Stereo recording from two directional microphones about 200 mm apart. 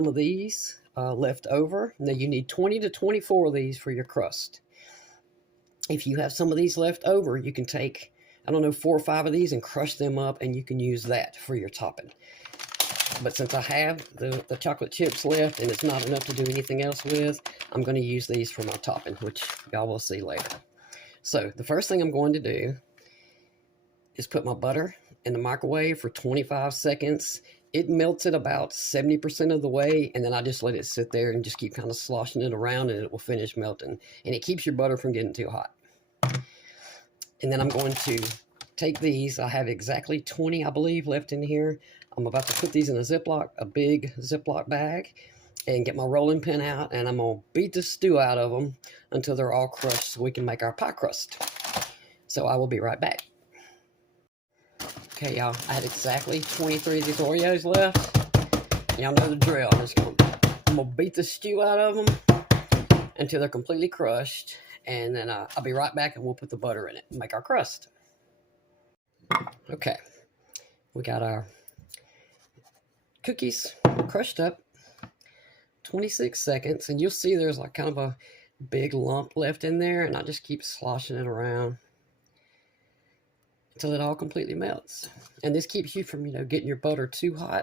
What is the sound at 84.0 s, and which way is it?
Speech, 45° right (ahead or behind).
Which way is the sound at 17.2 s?
45° right (ahead or behind).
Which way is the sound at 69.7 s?
45° right (ahead or behind).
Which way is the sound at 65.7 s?
45° right (ahead or behind).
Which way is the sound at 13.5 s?
25° right (ahead or behind).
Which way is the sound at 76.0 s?
45° right (ahead or behind).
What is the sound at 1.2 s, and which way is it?
Speech, 45° right (ahead or behind).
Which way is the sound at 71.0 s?
45° right (ahead or behind).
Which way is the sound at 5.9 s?
45° right (ahead or behind).